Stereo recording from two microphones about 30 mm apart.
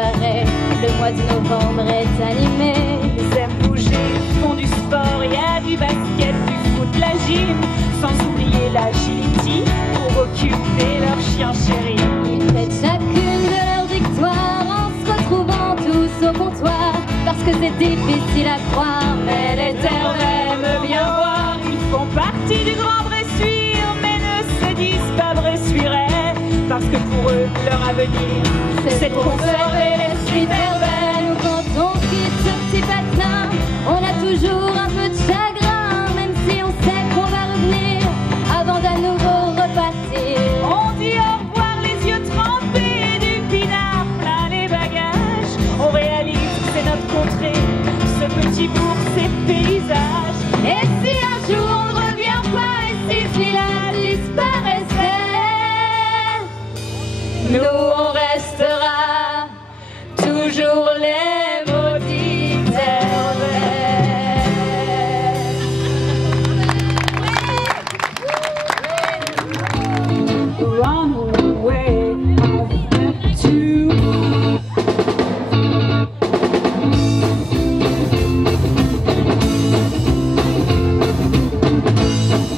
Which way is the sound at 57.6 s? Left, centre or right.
Left.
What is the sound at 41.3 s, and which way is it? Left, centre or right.
Music, left.